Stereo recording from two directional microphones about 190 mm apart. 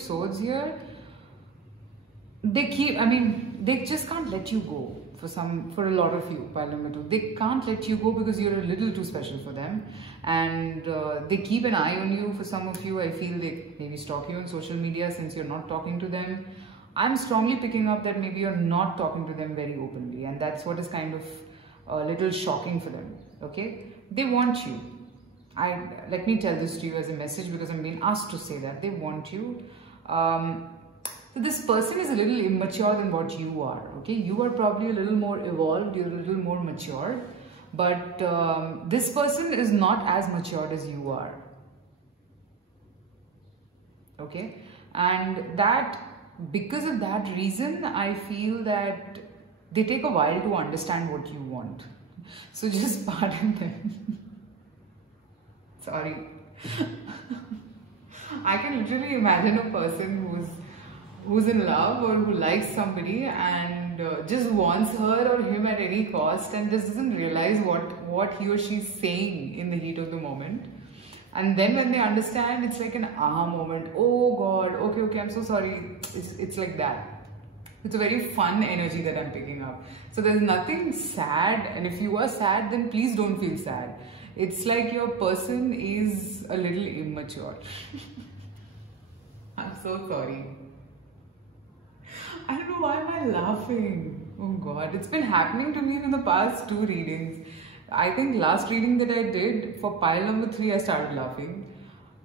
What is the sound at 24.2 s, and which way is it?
Speech, 30° right (ahead or behind).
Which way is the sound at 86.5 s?
30° right (ahead or behind).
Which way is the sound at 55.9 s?
35° right (ahead or behind).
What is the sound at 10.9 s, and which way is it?
A woman's voice, 30° right (ahead or behind).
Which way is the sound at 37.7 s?
30° right (ahead or behind).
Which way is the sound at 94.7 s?
30° right (ahead or behind).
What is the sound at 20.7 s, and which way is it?
Speech, 30° right (ahead or behind).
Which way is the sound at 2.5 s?
30° right (ahead or behind).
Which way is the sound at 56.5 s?
30° right (ahead or behind).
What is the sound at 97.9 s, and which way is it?
A woman's voice, 30° right (ahead or behind).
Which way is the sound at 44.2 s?
30° right (ahead or behind).